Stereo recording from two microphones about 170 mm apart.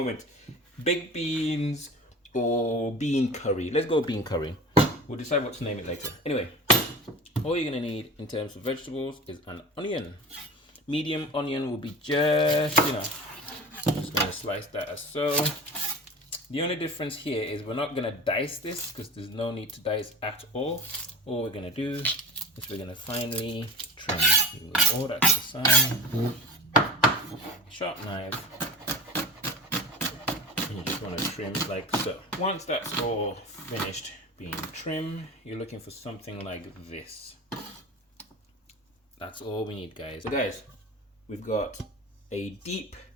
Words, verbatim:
moment. Baked beans or bean curry. Let's go bean curry. We'll decide what to name it later. Anyway, all you're gonna need in terms of vegetables is an onion. Medium onion will be just enough. Just gonna slice that as so. The only difference here is we're not gonna dice this because there's no need to dice at all. All we're gonna do is we're gonna finely trim. Move all that to the side. Sharp knife. And you just want to trim like so. Once that's all finished being trimmed, you're looking for something like this. That's all we need, guys. So guys, we've got a deep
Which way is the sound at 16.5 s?
30° left (ahead or behind).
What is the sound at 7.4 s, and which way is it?
Speech, 35° left (ahead or behind).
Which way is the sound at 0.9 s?
40° left (ahead or behind).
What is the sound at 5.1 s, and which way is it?
Speech, 40° left (ahead or behind).